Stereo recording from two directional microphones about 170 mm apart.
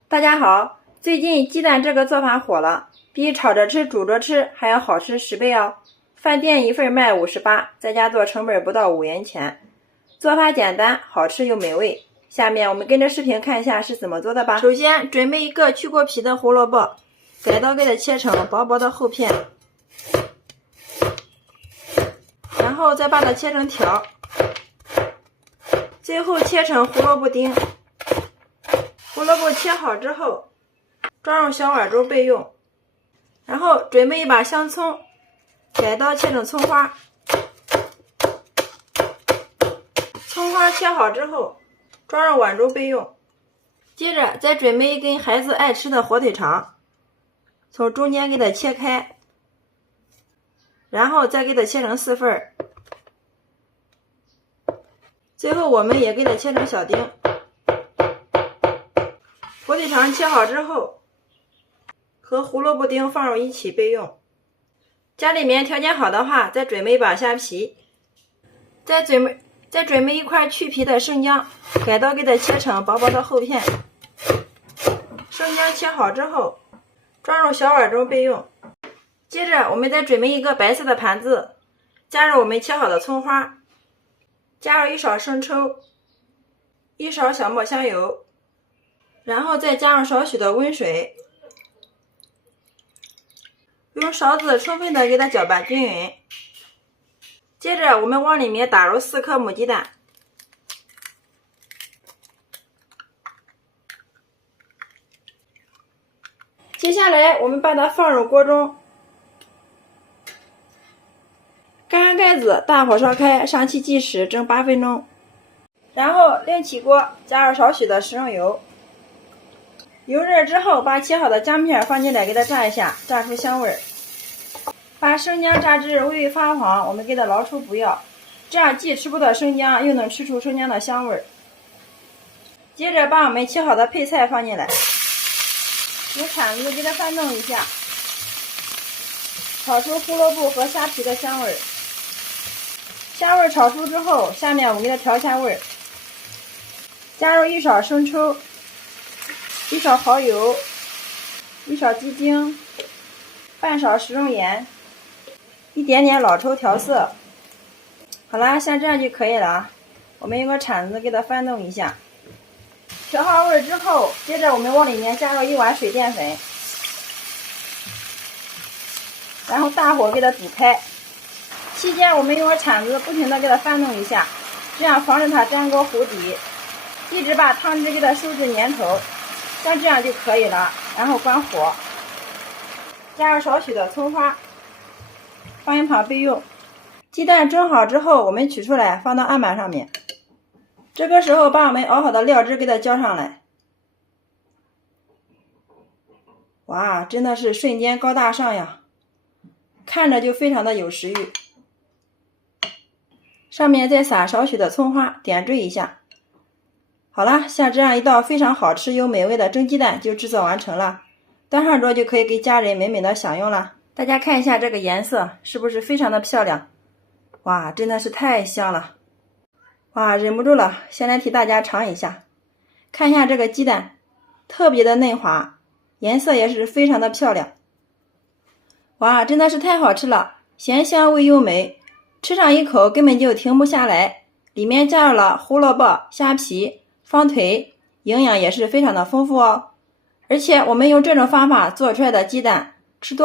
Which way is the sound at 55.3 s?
25° right (ahead or behind).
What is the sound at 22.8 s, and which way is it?
Speech, 20° right (ahead or behind).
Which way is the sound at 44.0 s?
30° right (ahead or behind).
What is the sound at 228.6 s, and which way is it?
A woman's voice, 25° left (ahead or behind).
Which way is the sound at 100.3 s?
5° right (ahead or behind).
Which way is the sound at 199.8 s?
30° left (ahead or behind).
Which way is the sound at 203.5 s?
25° left (ahead or behind).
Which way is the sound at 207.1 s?
25° left (ahead or behind).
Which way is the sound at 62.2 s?
10° right (ahead or behind).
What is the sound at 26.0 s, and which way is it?
A woman's voice, 15° right (ahead or behind).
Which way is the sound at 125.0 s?
25° left (ahead or behind).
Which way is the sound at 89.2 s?
30° right (ahead or behind).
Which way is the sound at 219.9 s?
20° left (ahead or behind).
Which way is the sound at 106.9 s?
25° left (ahead or behind).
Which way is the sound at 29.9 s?
5° right (ahead or behind).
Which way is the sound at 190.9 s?
30° left (ahead or behind).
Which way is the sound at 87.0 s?
15° right (ahead or behind).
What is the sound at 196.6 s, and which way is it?
A woman's voice, 25° left (ahead or behind).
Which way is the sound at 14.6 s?
20° right (ahead or behind).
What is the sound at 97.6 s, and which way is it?
A woman's voice, 15° right (ahead or behind).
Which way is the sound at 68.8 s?
20° right (ahead or behind).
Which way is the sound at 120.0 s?
25° left (ahead or behind).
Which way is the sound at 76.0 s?
15° right (ahead or behind).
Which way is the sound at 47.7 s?
20° right (ahead or behind).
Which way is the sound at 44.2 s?
25° right (ahead or behind).